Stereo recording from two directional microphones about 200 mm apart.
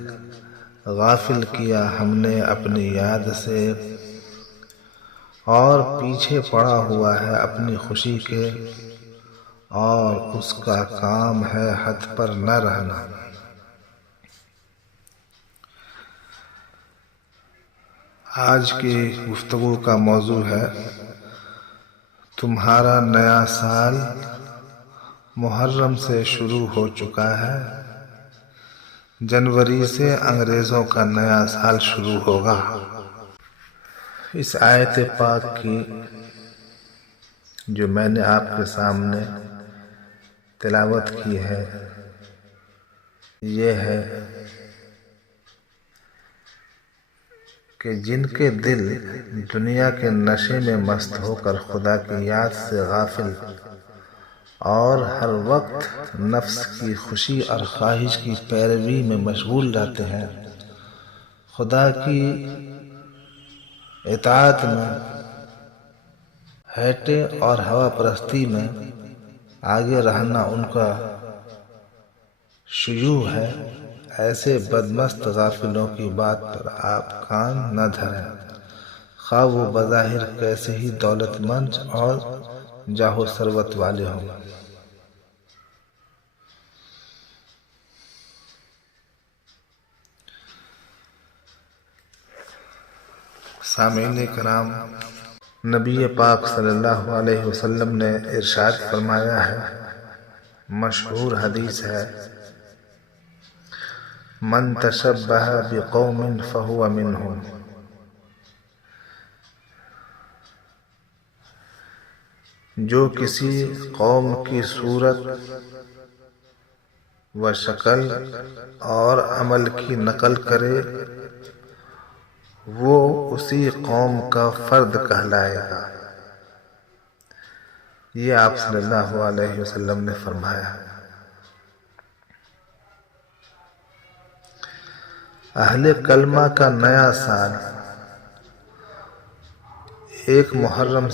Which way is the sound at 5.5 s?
40° left (ahead or behind).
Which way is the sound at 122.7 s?
25° left (ahead or behind).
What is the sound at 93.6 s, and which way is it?
Speech, 40° left (ahead or behind).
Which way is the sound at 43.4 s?
20° left (ahead or behind).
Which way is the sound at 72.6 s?
30° left (ahead or behind).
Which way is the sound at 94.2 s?
40° left (ahead or behind).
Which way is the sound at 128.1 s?
25° left (ahead or behind).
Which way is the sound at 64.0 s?
30° left (ahead or behind).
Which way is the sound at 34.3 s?
30° left (ahead or behind).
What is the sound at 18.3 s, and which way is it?
Mantra, 50° left (ahead or behind).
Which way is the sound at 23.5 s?
40° left (ahead or behind).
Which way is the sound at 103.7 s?
25° left (ahead or behind).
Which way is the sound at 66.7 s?
30° left (ahead or behind).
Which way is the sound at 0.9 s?
45° left (ahead or behind).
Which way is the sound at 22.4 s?
40° left (ahead or behind).